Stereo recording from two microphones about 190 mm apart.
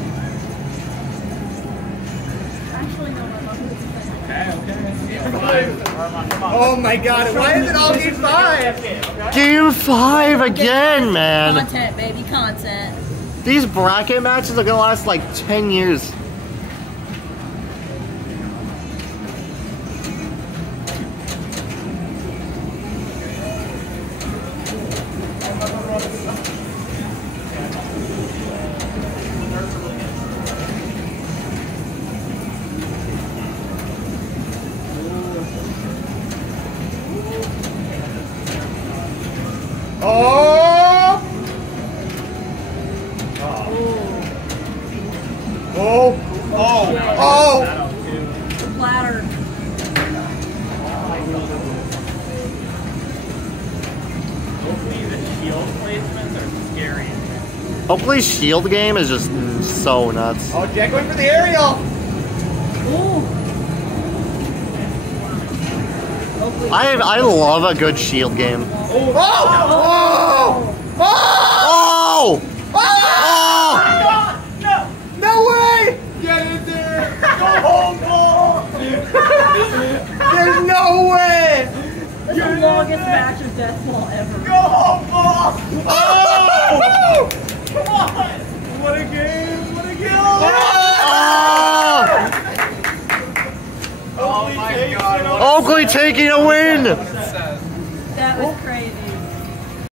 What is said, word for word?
Oh my god, why is it all game five? Game five again, man. Content, baby, content. These bracket matches are gonna last like ten years. Oh! Oh! Oh! Oh! Platter. Hopefully the shield placements are scary. Hopefully shield game is just so nuts. Oh, Jack went for the aerial! Ooh. I I love a good shield game. Oh! Oh! Oh! Oh! Oh! Oh! No! No way! Get in there! Go home, goal! There's no way! That's the longest match of death ball ever. Go home, ball! Oh! Come on! What a game! What a game! Oh! Oh my god! Oakley taking a win! That was crazy.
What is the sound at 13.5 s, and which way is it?
Speech, 10° left (ahead or behind).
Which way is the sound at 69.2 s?
25° right (ahead or behind).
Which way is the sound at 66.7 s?
5° left (ahead or behind).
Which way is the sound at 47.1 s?
15° right (ahead or behind).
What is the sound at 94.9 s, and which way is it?
A man's voice, 5° left (ahead or behind).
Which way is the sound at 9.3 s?
Centre (ahead or behind).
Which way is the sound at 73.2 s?
Centre (ahead or behind).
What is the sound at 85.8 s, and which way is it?
Speech, 30° right (ahead or behind).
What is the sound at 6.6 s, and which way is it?
Speech, 55° left (ahead or behind).